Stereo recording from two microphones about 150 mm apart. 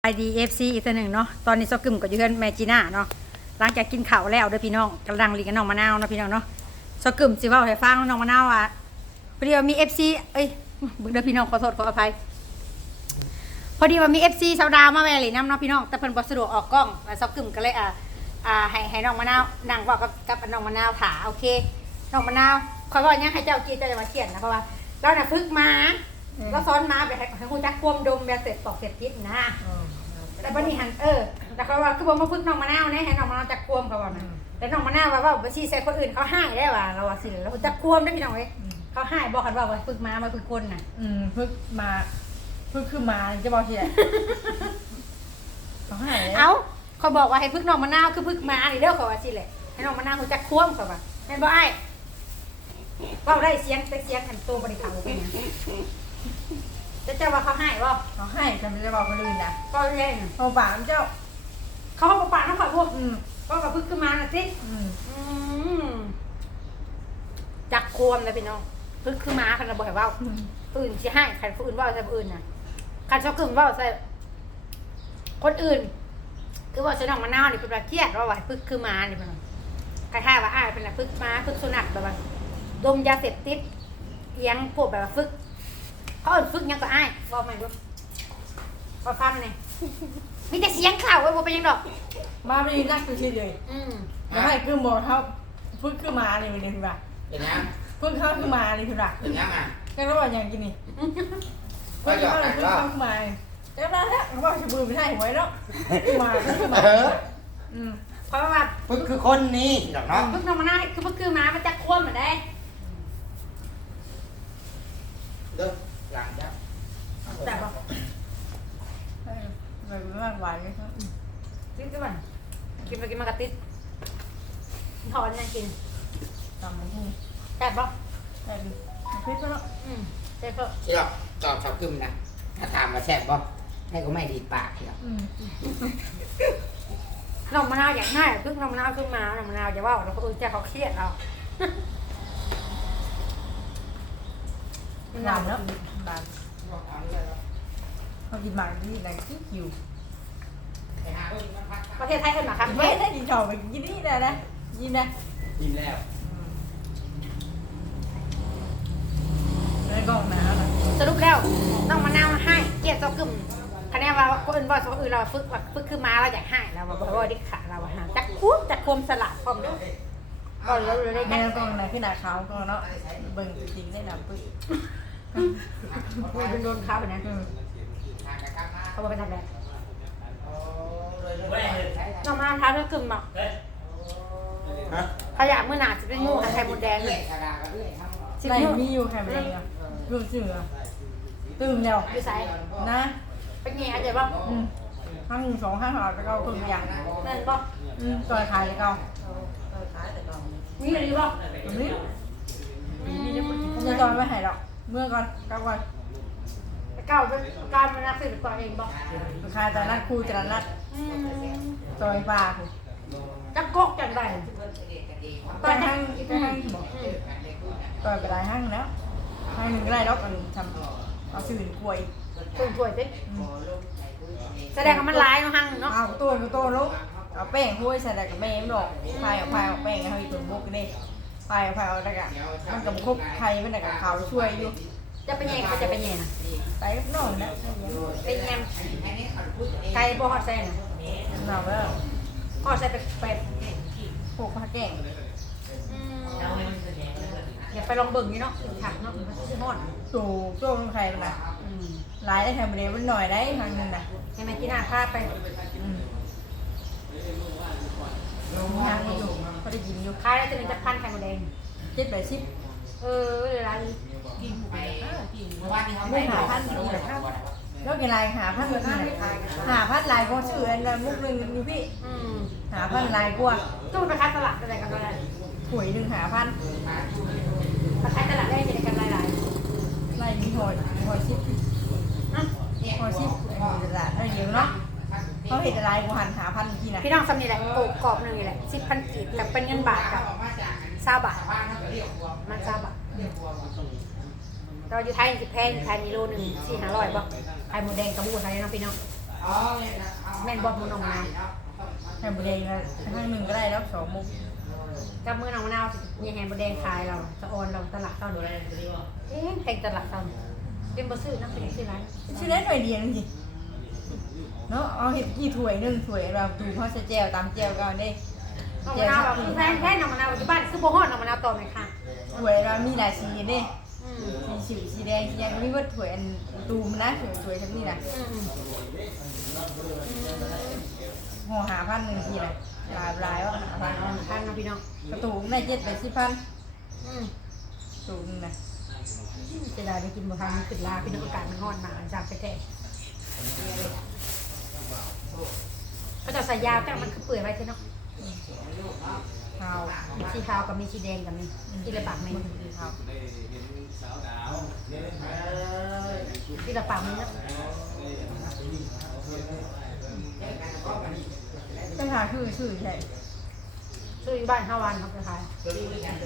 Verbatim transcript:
ไอ ดี เอฟ ซี อีกตัวหนึ่งเนาะตอนนี้ซอกกึ่มกับยูเทิร์นแมจีน่าเนาะหลังจากกินข้าวแล้วเด้อพี่น้องกำลังรีกันน้องมะนาวเนาะพี่น้องเนาะซอกกึ่มสิว่าให้ฟังน้องมะนาวอ่ะพอดีว่ามี เอฟ ซี เอ้ยเด้อพี่น้องขอโทษขออภัยพอดีว่ามี เอฟ ซี ชาวดาวมาแม่เลยน้ำเนาะพี่น้องแต่เพิ่นบ่สะดวกออกกล้องแล้วซอกกึ่มก็เลยอ่าอ่าให้ให้น้องมะนาวนั่งบอกกับกับน้องมะนาวถาโอเคน้องมะนาวคอยว่าอย่างให้เจ้ากินเจ้าจะมาเขียนนะเพราะว่าเราเนี่ยฝึกมาเราซ้อนมาแบบให้คุณจักควมดมแบบเสร็จตอกเสร็จพิษนะแต่บัดนี้หันเออแต่เขาว่าคือบ่มาฝึกน้องมะนาวเนี่ยให้น้องมะนาวจักควมเขาบอกนะแต่น้องมะนาวว่าว่าบ่ชี้ใส่คนอื่นเขาให้ได้ว่าเราว่าสิแล้วจักควมได้พี่น้องเอ้ยเขาให้บอกกันว่าว่าฝึกมามาฝึกคนน่ะอืมฝึกมาฝึกคือมาจะบอกสิเขาให้เอ้าเขาบอกว่าให้ฝึกน้องมะนาวคือฝึกมานี่เด้อเขาว่าสิแหละให้น้องมะนาวเขาจักควมเขาว่าแม่นบ่อ้ายว่าได้เสียงไปเสียงหันตัวบริการเป็นยังจะเจ้าว่าเขาให้บ่เขาให้จำจะบอกคนอื่นนะก็เล่นเขาป่าเจ้าเขาเขาป่าน้องข่อยพวกอืมก็กับพึ่งขึ้นมาน่ะสิอืมอืมจักควมเลยพี่น้องพึ่งขึ้นมาคันเราบอกให้ว่าอื่นสิให้คันผู้อื่นว่าใส่ผู้อื่นน่ะคันชอบกึ่งว่าใส่คนอื่นคือว่าใส่น้องมะนาวนี่เป็นแบบเครียดว่าว่าพึ่งขึ้นมานี่เป็นคล้ายๆว่าอ้ายเป็นแบบพึ่งมาพึ่งสุนัขแบบว่าดมยาเสพติดเอียงพวกแบบฝึกเขาฝึกยังก็อ้ายบอกใหม่ดูพอฟังเนี่ยมีแต่เสียงข่าวไว้บอกไปยังดอกมาไม่ได้นักตัวเฉยเลยอืมแล้วให้คือบอกเขาฝึกคือมาเนี่ยเป็นยังไงบ้างเป็นยังฝึกเขาคือมาเนี่ยคือแบบเป็นยังไงก็ระหว่างอย่างกินนี่ฝึกเขาเลยฝึกเขาคือมาแล้วนั่นแหละเขาบอกจะบืนไปให้หวยเนาะมาคือมาอืมเพราะว่าฝึกคือคนนี้หรอกเนาะฝึกน้องมาหน้าคือฝึกคือมามันจะคว่ำเหมือนได้เด้อหลังจ้ะแต่บอกเลยไม่มากหวานเลยครับติดก็มันกินไปกินมากระติดถอนยังกินตำมันหูแต่บอกแต่ดิพิษก็แล้วอืมแต่ก็เชี่ยวจอบชอบกึมนะถ้าถามมาแซ่บบอกให้ก็ไม่ดีปากเชี่ยวน้องมะนาวอยากง่ายพึ่งน้องมะนาวขึ้นมาน้องมะนาวจะว่าเราก็เออจะเขาเครียดเราหวานเนาะหวานเขากินหมากนี่อะไรคิ้วคิวประเทศไทยเป็นหมากครับไม่ได้กินข้าวไปกินนี่เลยนะกินนะกินแล้วไม่กล้องนะสรุปแล้วน้องมะนาวให้เกลียดตัวกึ่มคะแนนว่าคนอื่นว่าคนอื่นเราฝึกฝึกคือมาเราอยากให้เราบอกว่าดิขาเราหาจักคุ้มจักคมสลัดพร้อมเนาะก่อนเราได้แม่กล้องไหนที่หนาขาวก็เนาะเบิ่งจริงได้ดำปึ๊กโดนขาวไปนะเขาบอกไปทำอะไรน้องมาท้าเรื่องกึ่มบอก ขยะมื้อหน้าจะเป็นงูไข่มดแดงเลยสิบมีอยู่ไข่มดแดงอ่ะรวมเสือตื่นแล้วอยู่ใส่นะเป็นไงอาจจะบ้างห้าหนึ่งสองห้าหอไปเกาคนอย่างนั่นบ้างต่อยขายเกามีอะไรบ้างนี่จะต่อยไม่หายหรอกเมื่อก่อนเกาก่อนเกาเป็นการมันนักสืบตัวเองบ้างขายแต่นัดคู่แต่นัดต่อยปลาจักกกจังไรต่อยห้างต่อยห้างบอกต่อยไปหลายห้างแล้วห้างหนึ่งก็ได้ล็อกอันทำเอาสื่อกล้วยสื่อกล้วยสิแสดงว่ามันร้ายเนาะห้างเนาะเอาตัวเอาตัวลูกเอาแป้งห้วยใส่แต่กับแม่ดอกพายเอาพายเอาแป้งให้ตัวบุกนี่พายเอาพายเอาแต่กะมันกับคุกไทยมันแต่กับเขาช่วยอยู่จะเป็นยังเขาจะเป็นยังนะไปนอนนะเป็นยังไก่บ่ฮอดใส่น่ะหนาวแล้วฮอดใส่เป็ดเป็ดพวกผ้าแกงอย่าไปลองเบิ่งนี่เนาะถักเนาะมันจะฮอดตู่โจ้งไข่มันน่ะหลายได้ไข่มันเดียวมันหน่อยได้ทางนึงน่ะให้มันกินอาหารไปยางอยู่เขาได้ยินอยู่ขายได้จะเป็นจักพันไข่มดแดงเจ็ดแปดสิบเออเลยร้านกินไปไม่หาพันนี่แหละครับแล้วกี่ลายหาพันเลยหาพันลายก็ชื่ออันละมุกหนึ่งอยู่พี่หาพันลายกว่าต้องไปขายตลาดอะไรกันอะไรหวยหนึ่งหาพันไปขายตลาดได้ยังไงกันลายลายลายมีหอยหอยชิปหอยชิปตลาดได้เยอะเนาะเขาเห็นลายกูหันหาพันทีนะพี่น้องสำนีแหละโกกรอบหนึ่งนี่แหละสิบพันกีบกับเป็นเงินบาทกับซาบะมันซาบะเราอยู่ไทยสิบแพงไทยมีโลหนึ่งสี่ห้าร้อยบ่ไข่หมูแดงกับหมูไทยน้องพี่น้องแม่นบอกหมูนองมะนาวไข่หมูแดงละห้างหนึ่งก็ได้แล้วสองมุกกับมือนองมะนาวยังไงหมูแดงขายเราสะออนเราตลาดเท่าดูอะไรเอ๊ะแพงตลาดเท่าเป็นบะซื้อน้ำเป็นซื้อร้านซื้อได้หน่วยเดียวจริงเนาะเอาเห็ดกี่ถ้วยหนึ่งถ้วยเราดูพ่อจะแจวตามแจวกันนี่นองมะนาวแบบแพงแค่นองมะนาวที่บ้านซื้อโบฮอดนองมะนาวต่อไหมค่ะถ้วยเรามีหลายสีนี่สีสีสีแดงสีแดงไม่ว่าถ้วยอันตูมนะถ้วยถ้วยทั้งนี้นะห่อหาพันหนึ่งทีเลยลายลายวะหาพันพันนะพี่น้องกระตูมได้เจ็ดแปดสิบพันตูมนะจะได้ไปกินบะหมี่ขึ้นลาพี่น้องอากาศมันร้อนหนาจับไปแก่เขาจะใส่ยาแต่มันคือเปื่อยไว้ใช่เนาะขาวมีสีขาวกับมีสีแดงกับมีที่ระบาดไหมที่ระบาดไหมนะไปหาชื่อชื่อใช่ชื่อบ้านห้าวันครับจะขาย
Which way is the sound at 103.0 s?
30° left (ahead or behind).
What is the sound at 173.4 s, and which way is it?
A woman's voice, 25° left (ahead or behind).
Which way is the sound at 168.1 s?
15° right (ahead or behind).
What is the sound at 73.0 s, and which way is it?
A woman's voice, 10° right (ahead or behind).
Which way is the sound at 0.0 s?
Centre (ahead or behind).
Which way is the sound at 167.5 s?
10° right (ahead or behind).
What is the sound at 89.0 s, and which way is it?
A woman's voice, 5° right (ahead or behind).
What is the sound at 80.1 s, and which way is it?
A woman's voice, 10° right (ahead or behind).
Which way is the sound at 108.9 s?
10° right (ahead or behind).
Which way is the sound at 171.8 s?
25° left (ahead or behind).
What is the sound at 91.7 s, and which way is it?
A woman's voice, 5° right (ahead or behind).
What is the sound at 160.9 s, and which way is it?
Music, 10° right (ahead or behind).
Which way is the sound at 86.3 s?
10° right (ahead or behind).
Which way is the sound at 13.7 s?
5° right (ahead or behind).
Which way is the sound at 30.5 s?
15° right (ahead or behind).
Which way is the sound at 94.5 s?
30° left (ahead or behind).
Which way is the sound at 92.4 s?
25° left (ahead or behind).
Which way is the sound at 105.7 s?
25° right (ahead or behind).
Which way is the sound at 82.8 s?
10° right (ahead or behind).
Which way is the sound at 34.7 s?
15° right (ahead or behind).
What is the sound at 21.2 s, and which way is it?
A woman's voice, 5° right (ahead or behind).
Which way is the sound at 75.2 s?
10° right (ahead or behind).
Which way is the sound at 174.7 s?
Centre (ahead or behind).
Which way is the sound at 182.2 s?
10° right (ahead or behind).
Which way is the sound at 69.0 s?
10° right (ahead or behind).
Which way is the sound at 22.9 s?
10° right (ahead or behind).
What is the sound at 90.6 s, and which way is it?
A woman's voice, centre (ahead or behind).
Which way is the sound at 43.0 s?
15° left (ahead or behind).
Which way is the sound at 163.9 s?
10° right (ahead or behind).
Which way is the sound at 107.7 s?
25° left (ahead or behind).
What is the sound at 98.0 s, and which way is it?
A woman's voice, 30° left (ahead or behind).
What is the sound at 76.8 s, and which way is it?
A woman's voice, 10° right (ahead or behind).